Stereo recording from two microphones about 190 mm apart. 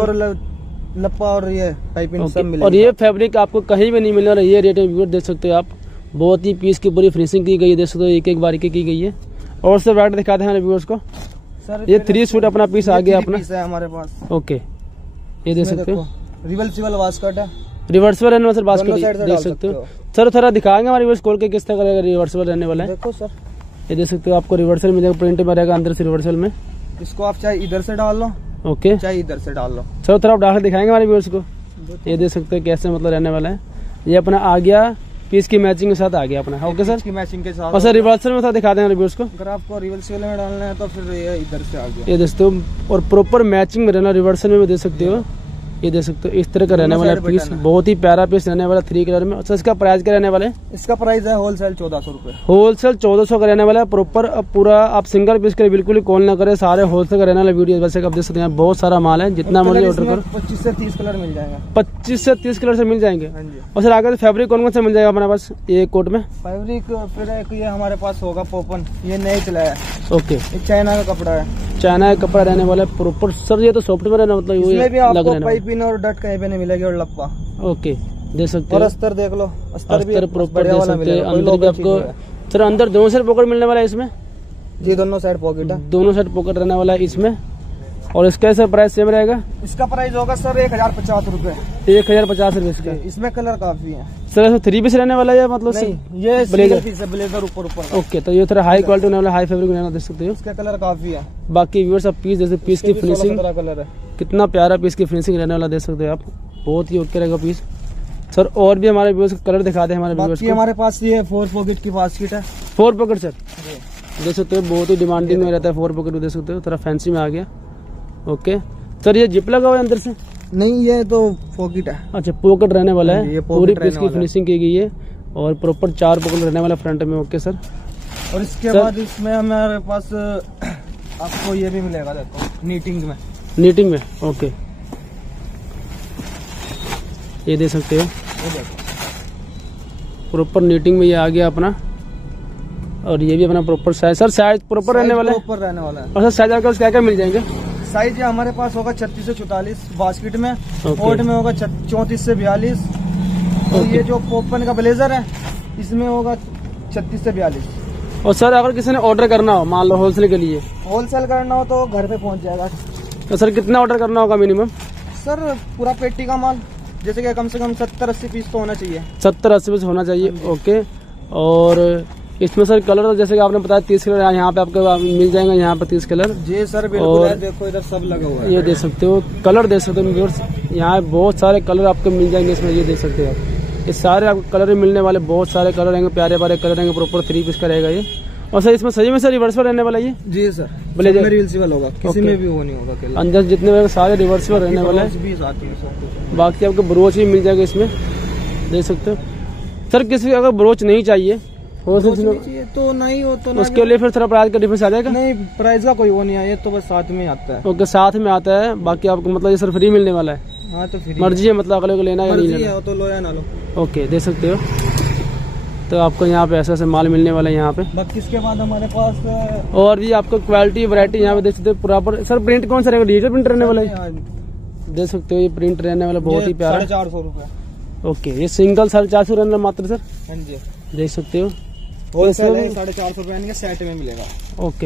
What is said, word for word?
और लप्पा और ये पाइपिंग सब मिलेगा। और ये फैब्रिक आपको कहीं भी नहीं मिलने वाला, ये रेट में देख सकते हो आप। बहुत ही पीस की पूरी फिनिशिंग की गई है, देख सकते हो एक एक बारीकी की गई है। और सब वैरायटी दिखाते हैं व्यूअर्स को सर। ये थ्री सूट अपना पीस आ गया अपना है हमारे पास। ओके ये देख सकते हो रिवर्सिबल वास्कट है, रिवर्सिबल रहने वाला बास्केट देख सकते हो सर। थोड़ा दिखाएंगे हमारे व्यूअर्स खोल के किस तरह का रिवर्सिबल रहने वाला है। देखो सर ये देख सकते हो आपको रिवर्सल मिलेगा, प्रिंट में रहेगा अंदर से रिवर्सल में। इसको आप चाहे इधर से डाल लो, ओके चाहे इधर से डाल लो। चलो थोड़ा डाल के दिखाएंगे हमारे व्यूअर्स को। ये देख सकते हो कैसे मतलब रहने वाला है। ये अपना आ गया पीस की मैचिंग के साथ आ गया अपना। ओके सर की मैचिंग के साथ। और सर रिवर्सल में दिखा दें व्यूअर्स को। अगर आपको रिवर्सल में डालना है तो फिर ये इधर से आ गया। ये देख सकते हो और प्रॉपर मैचिंग में रहना रिवर्सल में देख सकते हो। ये देख सकते हो इस तरह का रहने वाला पीस, बहुत ही प्यारा पीस रहने वाला थ्री कलर में। अच्छा इसका प्राइस क्या रहने वाला है? इसका प्राइस है होलसेल चौदह सौ रूपये। होलसेल चौदह सौ का रहने वाला है प्रॉपर। अब पूरा आप सिंगल पीस के बिल्कुल ही कॉल ना करें, सारे होलसेल का रहने वाला वीडियो। वैसे आप देख सकते हैं बहुत सारा माल है, जितना मर्जी ऑर्डर करो। पच्चीस से तीस कलर मिल जाएगा। पच्चीस से तीस कलर से मिल जाएंगे। और सर आगे फैब्रिक कौन कौन से मिल जाएगा हमारे पास ये कोट में? फैब्रिक फिर एक ये हमारे पास होगा पोपन, ये नए चला है। ओके चाइना का कपड़ा है, चाइना का कपड़ा रहने वाला है प्रॉपर सर। ये तो सॉफ्टवेयर है मतलब इसमें भी आपको पाइपिंग और डट कहीं पे नहीं मिलेगी और लप्पा। ओके देख सकते हो। और अस्तर देख लो, अस्तर भी प्रॉपर देख सकते हैं। अंदर भी आपको सर अंदर दोनों साइड पॉकेट मिलने वाला है इसमें। जी दोनों साइड पॉकेट है, दोनों साइड पॉकेट रहने वाला है इसमें। और इसका सर प्राइस सेम रहेगा? इसका प्राइस होगा सर एक हजार पचास रूपए। एक हजार पचास रूपए इसका। इसमें कलर काफी है सर। थ्री पीस रहने वाला है मतलब नहीं, ये ब्लेजर पीस है, ब्लेजर ऊपर ऊपर। ओके तो ये थोड़ा हाई क्वालिटी रहने वाला, हाई फैब्रिक रहने वाला देख सकते हो। इसका कलर काफी है। बाकी व्यूअर्स अब पीस जैसे पीस की फिनिशिंग कलर है, कितना प्यारा पीस की फिनिशिंग रहने वाला देख सकते हो आप। बहुत ही ओके रहेगा पीस सर। और भी हमारे व्यूअर्स कलर दिखा दे हमारे व्यूअर्स को। हमारे पास ये फोर पॉकेट की बास्केट है। फोर पॉकेट सर देख सकते हो, बहुत ही डिमांडिंग में रहता है फोर पॉकेट, देख सकते हो थोड़ा फैंसी में आ गया। ओके सर ये जिप लगा हुआ है अंदर से? नहीं ये तो पॉकेट है। अच्छा पॉकेट रहने वाला है, पूरी पीस की फिनिशिंग की गई है और प्रॉपर चार पॉकेट रहने वाला फ्रंट में। Okay sir. और इसके बाद इसमें हमारे पास आपको ये भी मिलेगा देखो नीटिंग में। नीटिंग में ओके ये दे सकते हो प्रॉपर नीटिंग में ये आ गया अपना। और ये भी अपना proper size sir, size proper रहने वाला है, प्रॉपर रहने वाला है। और सर साइज आपको क्या क्या मिल जाएंगे? साइज हमारे पास होगा छत्तीस से चौतालीस बास्केट में, कोट में होगा चौंतीस से बयालीस। और ये जो पोपन का ब्लेजर है इसमें होगा छत्तीस से बयालीस। और सर अगर किसी ने ऑर्डर करना हो मान लो होलसेल के लिए, होलसेल करना हो तो घर पे पहुंच जाएगा। तो सर कितना ऑर्डर करना होगा मिनिमम? सर पूरा पेटी का माल जैसे कि कम से कम सत्तर अस्सी पीस तो होना चाहिए। सत्तर अस्सी पीस होना चाहिए। ओके। और इसमें सर कलर तो जैसे कि आपने बताया तीस कलर यहाँ पे आपको मिल जाएंगे, यहाँ पे तीस कलर। जी सर बिल्कुल है, देखो इधर सब लगा हुआ है। ये देख सकते हो कलर देख सकते हो, यहाँ बहुत सारे कलर आपको मिल जाएंगे इसमें। ये देख सकते हो आप, ये सारे आपको कलर मिलने वाले, बहुत सारे कलर रहेंगे, प्यारे प्यारे कलर रहेंगे, प्रॉपर थ्री पीस का रहेगा ये। और सर इसमें सही में सर रिवर्सिबल रहने वाला ये? जी सर ब्लेजर रिवर्सिबल होगा, किसी में भी वो नहीं होगा। अंदर जितने सारे रिवर्सिबल रहने वाले हैं। बाकी आपको ब्रोच भी मिल जाएगा इसमें, देख सकते हो। सर किसी अगर ब्रोच नहीं चाहिए हो चाहिए तो नहीं हो तो उसके लिए फिर थोड़ा प्राइस का डिफरेंस आ जाएगा? नहीं प्राइस का कोई वो नहीं है, ये तो बस साथ में आता है। ओके साथ में आता है। बाकी आपको मतलब ये सर फ्री मिलने वाला है? हाँ तो फ्री मर्जी है, मतलब अगले को लेना है नहीं लेना तो लो या ना लो। ओके देख सकते हो। तो आपको यहाँ पे ऐसा ऐसा माल मिलने वाला है यहाँ पे। बाकी इसके बाद हमारे पास और भी आपको क्वालिटी वैरायटी यहाँ पे देख सकते हो प्रॉपर। सर प्रिंट कौन सा रहेगा? डिजिटल प्रिंट रहने वाला है, देख सकते हो ये प्रिंट रहने वाला बहुत ही प्यारा। चार सौ रूपये। ओके ये सिंगल साढ़े चार सौ रहने मात्र सर? हाँ जी देख सकते हो। होलसेल साढ़े चार सौ रुपए सेट में मिलेगा। ओके।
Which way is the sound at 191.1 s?
65° left (ahead or behind).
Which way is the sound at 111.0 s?
35° right (ahead or behind).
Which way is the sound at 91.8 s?
5° left (ahead or behind).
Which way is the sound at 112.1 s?
Centre (ahead or behind).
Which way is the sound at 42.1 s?
Centre (ahead or behind).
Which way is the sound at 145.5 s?
20° right (ahead or behind).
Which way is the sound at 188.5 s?
5° right (ahead or behind).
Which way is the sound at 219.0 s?
40° left (ahead or behind).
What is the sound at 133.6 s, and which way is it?
Speech, 5° left (ahead or behind).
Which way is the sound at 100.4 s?
20° right (ahead or behind).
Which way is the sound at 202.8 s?
65° left (ahead or behind).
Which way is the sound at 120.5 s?
20° right (ahead or behind).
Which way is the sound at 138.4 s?
10° left (ahead or behind).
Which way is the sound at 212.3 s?
70° left (ahead or behind).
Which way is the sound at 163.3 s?
Centre (ahead or behind).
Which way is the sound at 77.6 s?
Centre (ahead or behind).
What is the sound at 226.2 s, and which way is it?
A man's voice, 25° right (ahead or behind).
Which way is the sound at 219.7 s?
Centre (ahead or behind).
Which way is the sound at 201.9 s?
15° left (ahead or behind).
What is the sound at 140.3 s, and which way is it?
Speech, centre (ahead or behind).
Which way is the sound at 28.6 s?
5° left (ahead or behind).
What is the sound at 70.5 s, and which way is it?
Speech, 5° right (ahead or behind).